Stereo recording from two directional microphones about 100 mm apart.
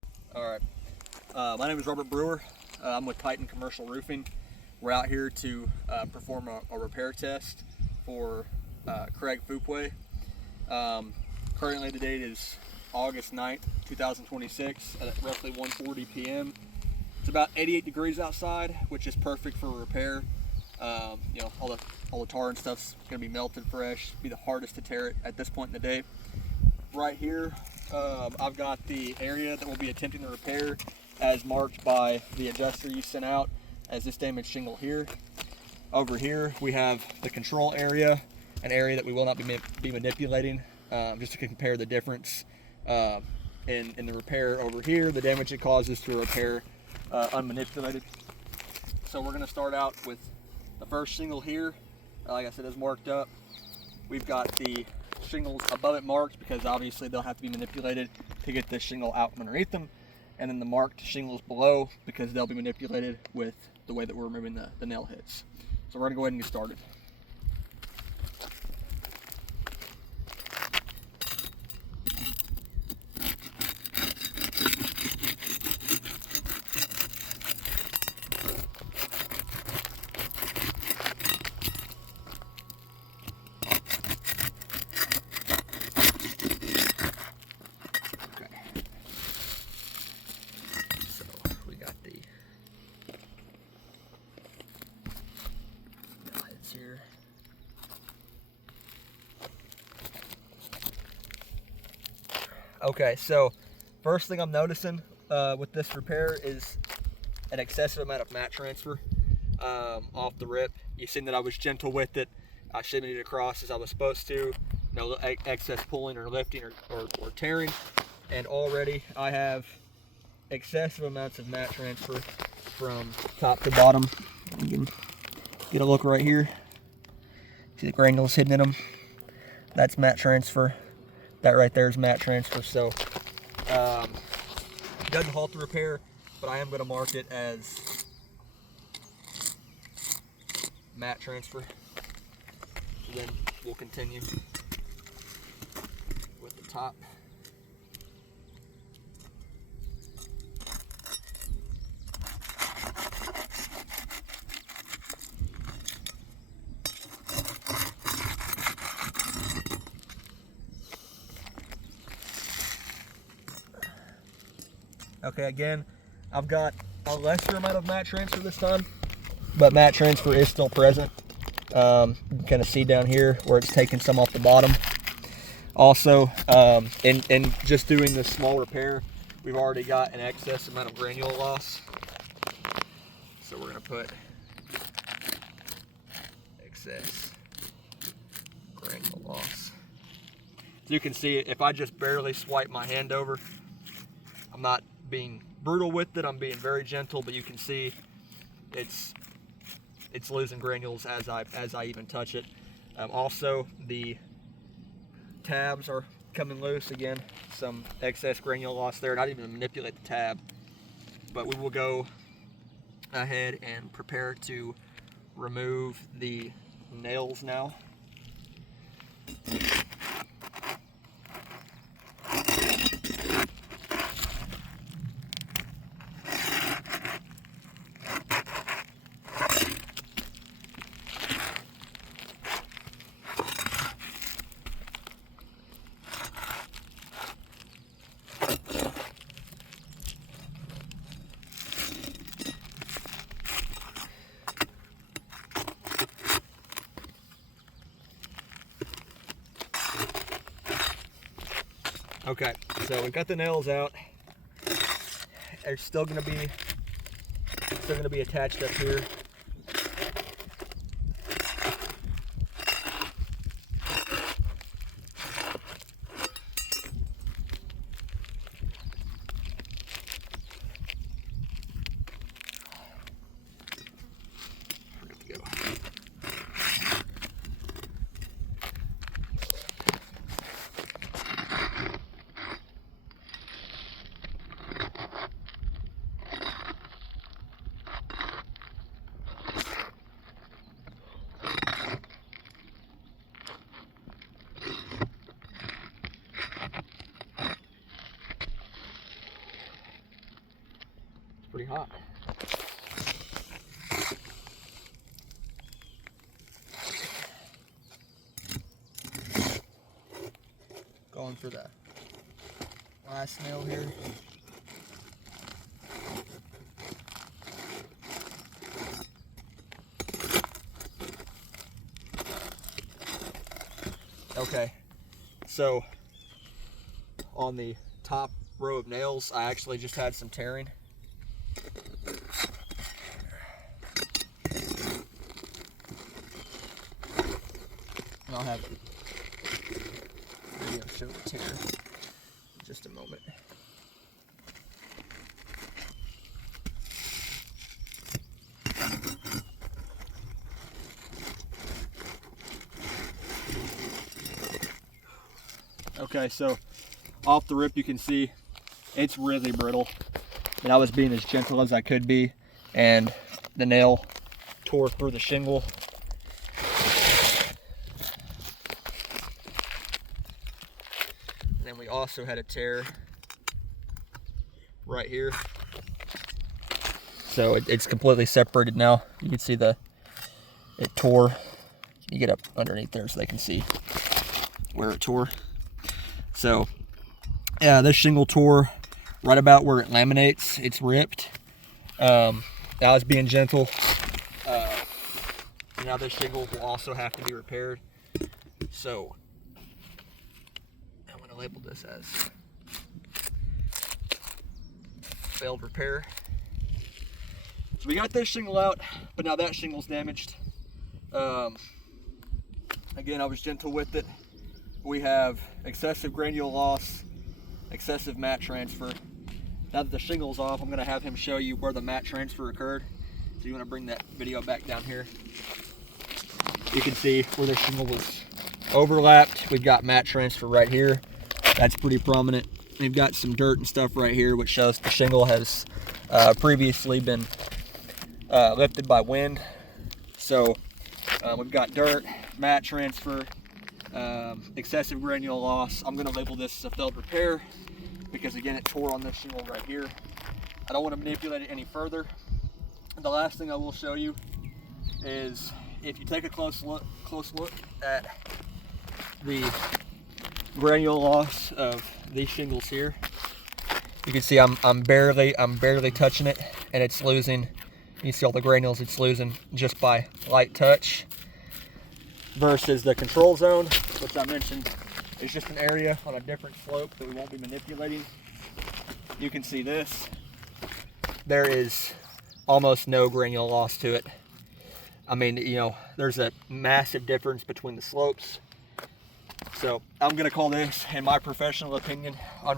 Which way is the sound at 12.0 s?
10° right (ahead or behind).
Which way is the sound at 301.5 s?
55° right (ahead or behind).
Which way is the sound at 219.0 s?
40° right (ahead or behind).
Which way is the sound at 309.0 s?
25° right (ahead or behind).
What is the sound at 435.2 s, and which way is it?
Speech, 60° right (ahead or behind).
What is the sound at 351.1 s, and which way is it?
Wood, 30° right (ahead or behind).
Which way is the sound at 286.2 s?
40° right (ahead or behind).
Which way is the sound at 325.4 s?
25° right (ahead or behind).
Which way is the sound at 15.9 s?
15° right (ahead or behind).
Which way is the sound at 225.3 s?
40° right (ahead or behind).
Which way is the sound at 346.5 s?
40° right (ahead or behind).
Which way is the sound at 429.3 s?
65° left (ahead or behind).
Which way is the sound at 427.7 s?
35° right (ahead or behind).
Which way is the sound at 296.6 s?
15° right (ahead or behind).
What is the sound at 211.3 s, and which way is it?
Speech, 5° right (ahead or behind).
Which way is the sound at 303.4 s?
10° right (ahead or behind).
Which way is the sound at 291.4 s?
40° right (ahead or behind).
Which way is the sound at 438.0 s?
10° right (ahead or behind).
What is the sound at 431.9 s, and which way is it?
Speech, 80° right.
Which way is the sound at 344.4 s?
30° right (ahead or behind).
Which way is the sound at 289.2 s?
45° right (ahead or behind).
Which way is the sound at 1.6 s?
30° right (ahead or behind).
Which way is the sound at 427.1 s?
20° right (ahead or behind).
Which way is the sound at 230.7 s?
Centre (ahead or behind).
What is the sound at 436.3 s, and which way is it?
Speech, 35° right (ahead or behind).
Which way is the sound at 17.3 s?
60° right (ahead or behind).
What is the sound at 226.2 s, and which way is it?
Rub, 35° right (ahead or behind).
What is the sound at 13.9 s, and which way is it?
Speech, 40° right (ahead or behind).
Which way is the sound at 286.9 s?
50° right (ahead or behind).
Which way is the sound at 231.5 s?
15° left (ahead or behind).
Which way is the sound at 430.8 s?
75° left (ahead or behind).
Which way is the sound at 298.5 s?
55° right (ahead or behind).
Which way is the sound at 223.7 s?
10° right (ahead or behind).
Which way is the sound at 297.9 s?
55° right (ahead or behind).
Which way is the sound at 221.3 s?
20° right (ahead or behind).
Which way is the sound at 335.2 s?
10° right (ahead or behind).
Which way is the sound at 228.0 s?
25° right (ahead or behind).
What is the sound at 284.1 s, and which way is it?
Scrape, 40° right (ahead or behind).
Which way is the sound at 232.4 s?
5° right (ahead or behind).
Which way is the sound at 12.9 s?
25° right (ahead or behind).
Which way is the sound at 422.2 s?
10° left (ahead or behind).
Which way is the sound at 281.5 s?
35° right (ahead or behind).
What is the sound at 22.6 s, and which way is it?
Speech, 15° right (ahead or behind).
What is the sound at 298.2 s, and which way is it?
Vehicle, 40° right (ahead or behind).